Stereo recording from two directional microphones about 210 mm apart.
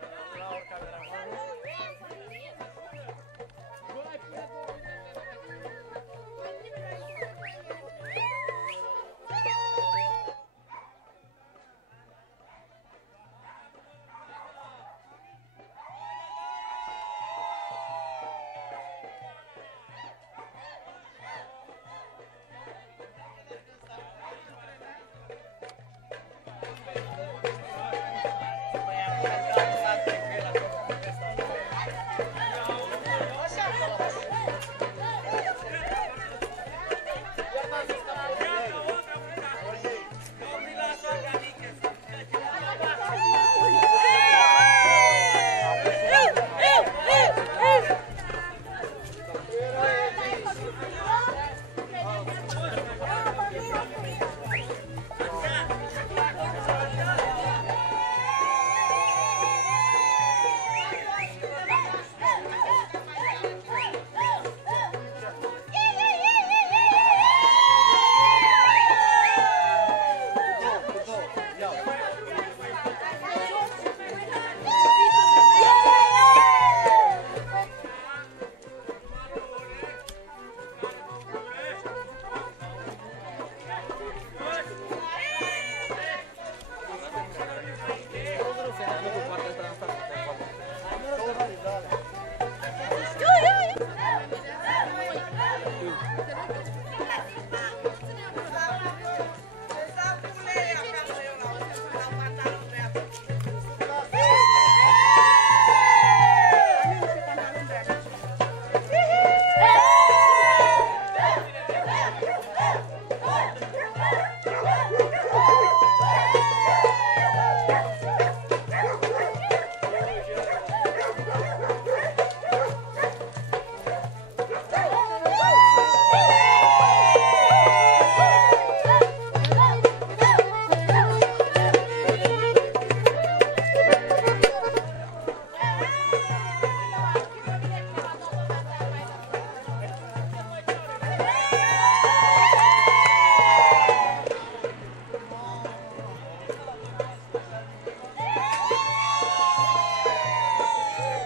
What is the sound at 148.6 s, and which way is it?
Music, 30° left (ahead or behind).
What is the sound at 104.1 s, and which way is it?
Music, 40° left (ahead or behind).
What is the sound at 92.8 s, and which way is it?
Music, 35° left (ahead or behind).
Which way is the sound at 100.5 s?
50° left (ahead or behind).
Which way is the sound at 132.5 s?
30° left (ahead or behind).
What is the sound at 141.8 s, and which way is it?
Music, 25° left (ahead or behind).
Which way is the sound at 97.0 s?
45° left (ahead or behind).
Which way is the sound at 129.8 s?
30° left (ahead or behind).